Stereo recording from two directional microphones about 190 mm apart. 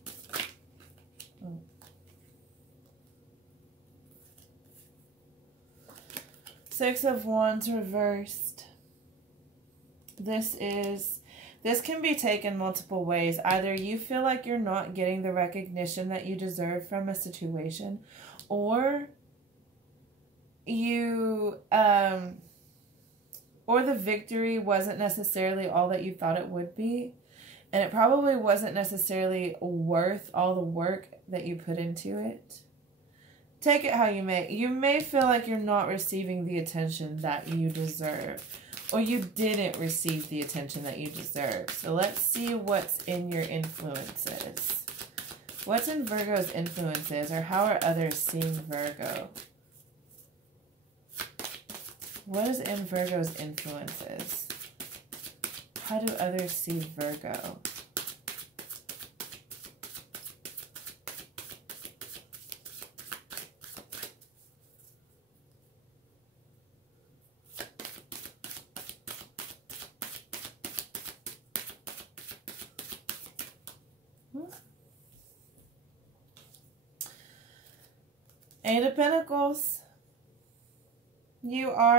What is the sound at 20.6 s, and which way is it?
Speech, 40° right (ahead or behind).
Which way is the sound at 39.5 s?
40° right (ahead or behind).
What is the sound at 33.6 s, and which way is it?
A woman's voice, 35° right (ahead or behind).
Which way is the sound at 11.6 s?
40° right (ahead or behind).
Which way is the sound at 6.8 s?
40° right (ahead or behind).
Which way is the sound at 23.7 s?
40° right (ahead or behind).